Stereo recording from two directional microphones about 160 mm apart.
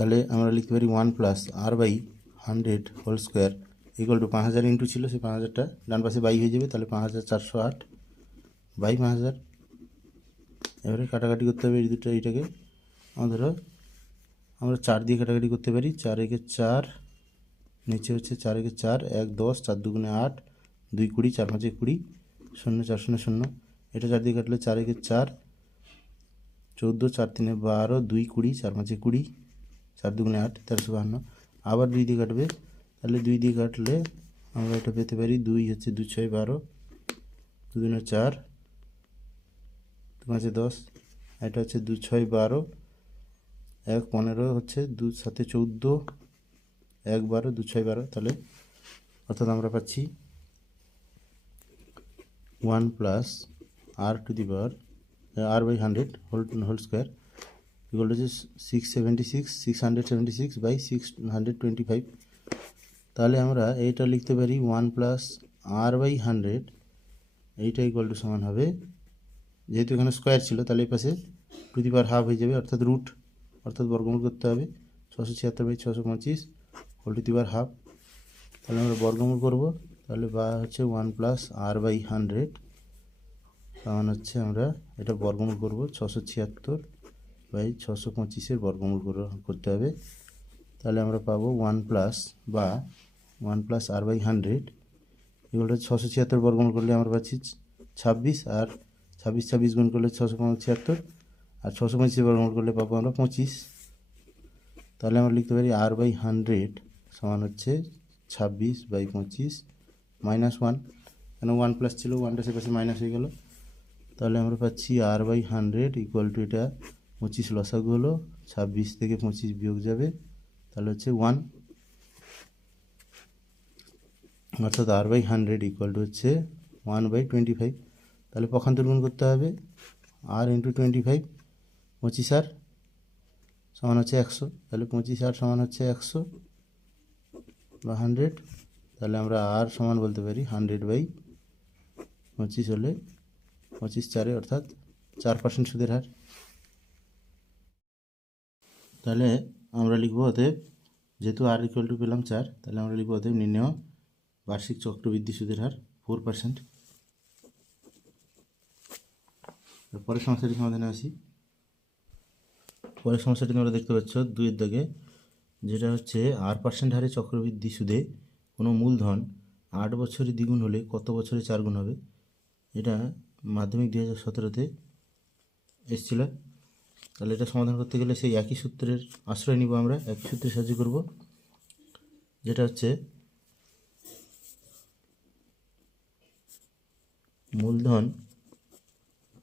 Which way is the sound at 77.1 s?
20° left (ahead or behind).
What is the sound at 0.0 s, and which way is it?
Speech, 20° left (ahead or behind).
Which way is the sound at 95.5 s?
15° left (ahead or behind).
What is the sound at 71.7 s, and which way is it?
Speech, 15° left (ahead or behind).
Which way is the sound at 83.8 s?
20° left (ahead or behind).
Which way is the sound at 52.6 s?
20° left (ahead or behind).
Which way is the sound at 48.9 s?
Centre (ahead or behind).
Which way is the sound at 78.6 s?
5° left (ahead or behind).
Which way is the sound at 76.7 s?
5° left (ahead or behind).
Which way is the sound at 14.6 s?
15° left (ahead or behind).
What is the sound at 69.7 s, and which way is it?
Speech, 20° left (ahead or behind).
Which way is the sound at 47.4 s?
15° left (ahead or behind).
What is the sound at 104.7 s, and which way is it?
Speech, 20° left (ahead or behind).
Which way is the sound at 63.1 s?
25° left (ahead or behind).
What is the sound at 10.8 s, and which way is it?
Speech, 20° left (ahead or behind).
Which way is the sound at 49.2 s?
20° left (ahead or behind).